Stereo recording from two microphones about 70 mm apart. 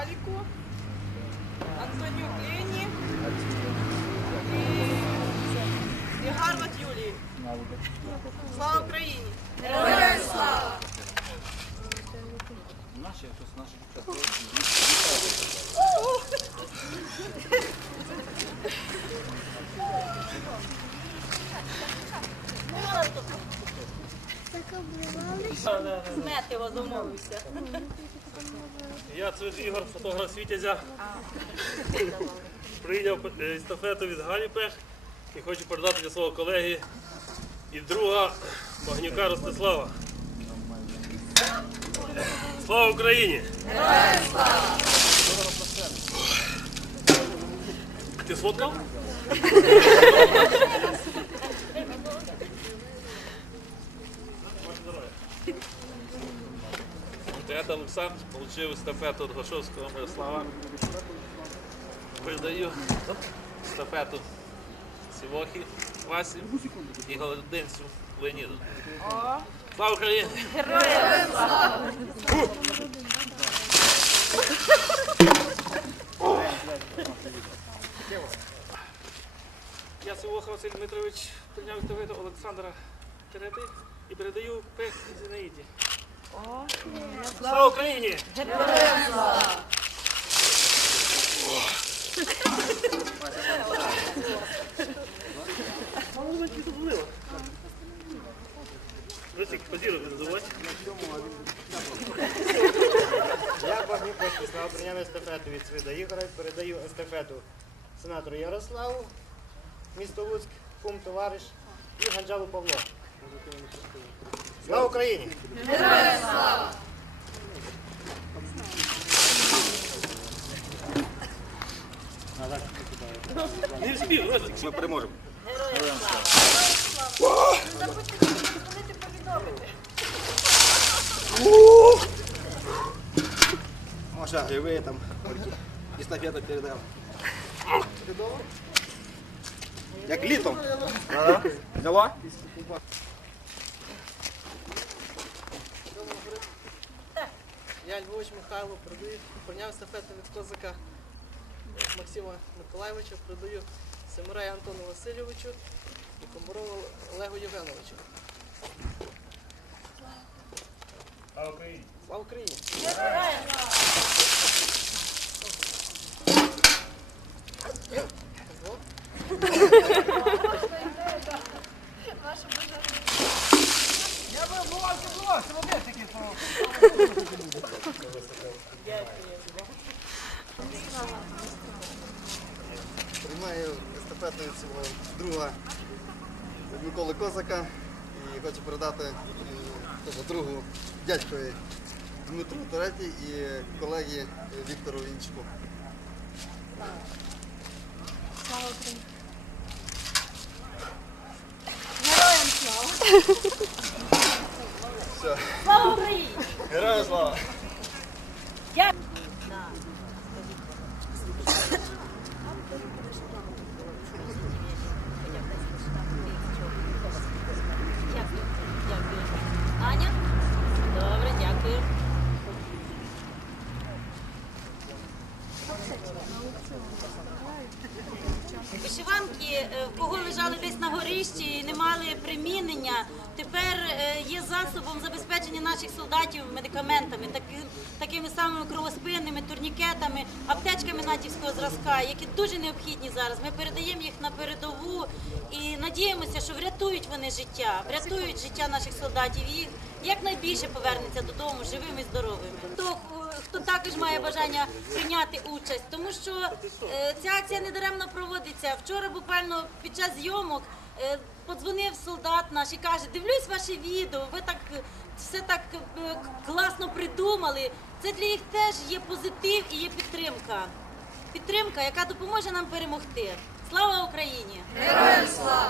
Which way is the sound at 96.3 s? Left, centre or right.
Right.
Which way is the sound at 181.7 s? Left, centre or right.
Centre.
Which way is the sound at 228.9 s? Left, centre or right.
Centre.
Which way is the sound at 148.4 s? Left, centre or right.
Centre.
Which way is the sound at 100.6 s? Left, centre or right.
Centre.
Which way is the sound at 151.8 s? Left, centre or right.
Left.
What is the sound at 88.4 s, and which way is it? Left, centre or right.
Speech, right.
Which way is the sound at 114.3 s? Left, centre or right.
Centre.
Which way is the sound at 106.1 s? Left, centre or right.
Right.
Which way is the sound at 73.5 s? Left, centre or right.
Centre.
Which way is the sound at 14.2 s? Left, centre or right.
Centre.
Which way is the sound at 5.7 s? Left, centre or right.
Left.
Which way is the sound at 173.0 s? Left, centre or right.
Centre.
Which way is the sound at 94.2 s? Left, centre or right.
Right.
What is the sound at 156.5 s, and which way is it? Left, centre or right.
Speech, left.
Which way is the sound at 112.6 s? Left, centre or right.
Left.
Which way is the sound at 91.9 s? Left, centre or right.
Centre.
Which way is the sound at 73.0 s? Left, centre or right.
Left.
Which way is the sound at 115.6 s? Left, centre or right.
Right.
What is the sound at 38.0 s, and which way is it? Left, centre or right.
Speech, centre.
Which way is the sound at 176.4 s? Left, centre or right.
Centre.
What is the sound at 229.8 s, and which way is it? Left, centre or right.
Music, centre.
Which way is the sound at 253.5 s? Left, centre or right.
Centre.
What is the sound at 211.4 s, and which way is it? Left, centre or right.
Cough, right.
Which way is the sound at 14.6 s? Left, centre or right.
Centre.